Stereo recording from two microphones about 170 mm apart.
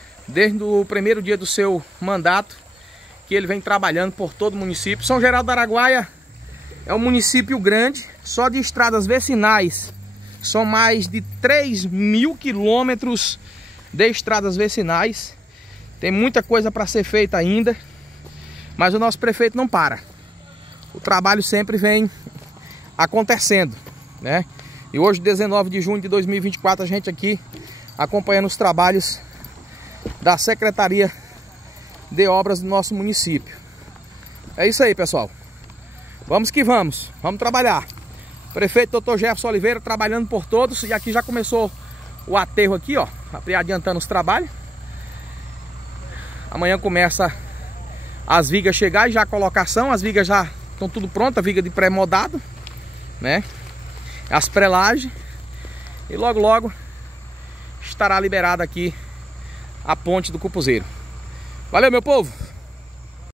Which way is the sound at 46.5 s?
10° right (ahead or behind).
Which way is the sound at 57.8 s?
5° right (ahead or behind).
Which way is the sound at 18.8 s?
10° right (ahead or behind).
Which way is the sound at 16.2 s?
5° left (ahead or behind).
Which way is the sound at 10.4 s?
25° right (ahead or behind).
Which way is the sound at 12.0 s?
5° left (ahead or behind).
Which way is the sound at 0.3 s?
Centre (ahead or behind).